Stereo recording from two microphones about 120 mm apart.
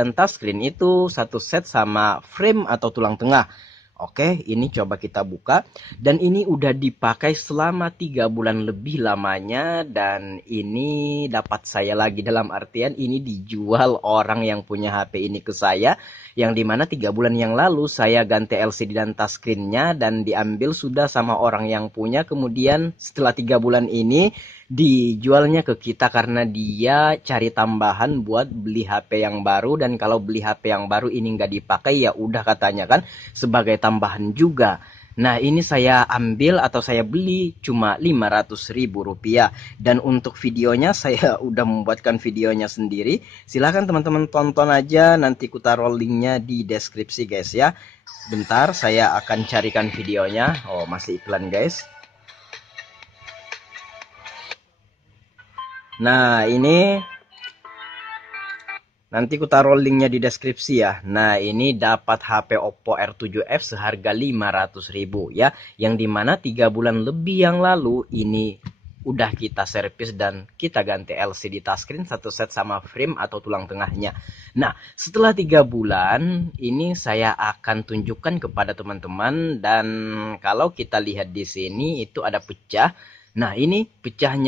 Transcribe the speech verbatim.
Dan touchscreen itu satu set sama frame atau tulang tengah. Oke, ini coba kita buka. Dan ini udah dipakai selama tiga bulan lebih lamanya. Dan ini dapat saya lagi, dalam artian ini dijual orang yang punya H P ini ke saya. Yang dimana tiga bulan yang lalu saya ganti L C D dan touchscreen-nya. Dan diambil sudah sama orang yang punya. Kemudian setelah tiga bulan ini dijualnya ke kita karena dia cari tambahan buat beli H P yang baru. Dan kalau beli H P yang baru ini nggak dipakai, ya udah katanya kan sebagai tambahan juga. Nah, ini saya ambil atau saya beli cuma lima ratus ribu rupiah. Dan untuk videonya saya udah membuatkan videonya sendiri. Silahkan teman-teman tonton aja, nanti ku taruh linknya di deskripsi guys ya. Bentar, saya akan carikan videonya. Oh, masih iklan guys. Nah, ini nanti ku taruh linknya di deskripsi ya. Nah, ini dapat H P Oppo R tujuh F seharga lima ratus ribu ya. Yang dimana tiga bulan lebih yang lalu ini udah kita servis dan kita ganti L C D touchscreen satu set sama frame atau tulang tengahnya. Nah, setelah tiga bulan ini saya akan tunjukkan kepada teman-teman. Dan kalau kita lihat di sini itu ada pecah. Nah, ini pecahnya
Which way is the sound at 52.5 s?
Centre (ahead or behind).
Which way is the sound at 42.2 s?
20° left (ahead or behind).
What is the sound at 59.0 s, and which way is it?
Speech, 25° right (ahead or behind).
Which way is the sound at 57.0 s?
Centre (ahead or behind).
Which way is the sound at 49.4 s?
Centre (ahead or behind).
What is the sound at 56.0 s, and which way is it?
Speech, 20° right (ahead or behind).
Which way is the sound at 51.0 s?
20° right (ahead or behind).